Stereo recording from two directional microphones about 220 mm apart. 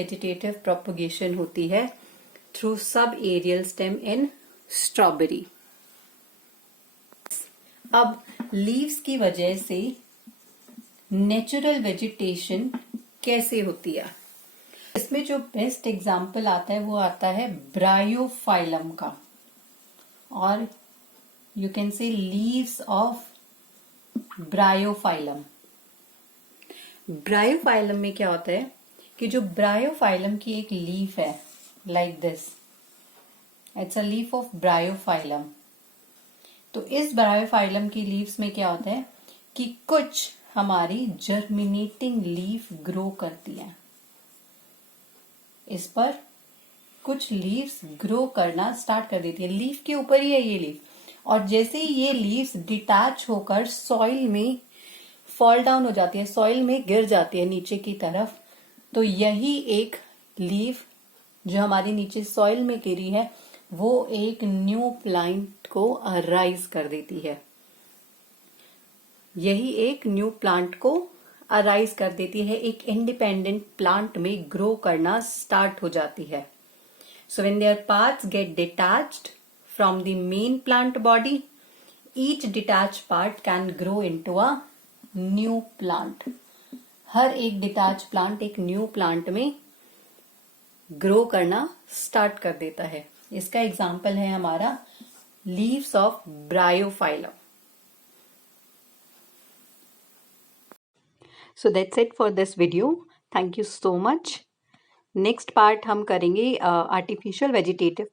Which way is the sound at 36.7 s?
25° right (ahead or behind).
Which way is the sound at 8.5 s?
40° right (ahead or behind).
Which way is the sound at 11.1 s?
30° right (ahead or behind).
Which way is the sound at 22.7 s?
20° right (ahead or behind).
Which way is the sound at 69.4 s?
30° right (ahead or behind).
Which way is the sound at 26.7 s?
40° right (ahead or behind).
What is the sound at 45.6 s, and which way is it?
Speech, 25° right (ahead or behind).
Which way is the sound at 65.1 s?
30° right (ahead or behind).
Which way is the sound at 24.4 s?
30° right (ahead or behind).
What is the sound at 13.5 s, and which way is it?
Speech, 40° right (ahead or behind).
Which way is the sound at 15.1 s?
35° right (ahead or behind).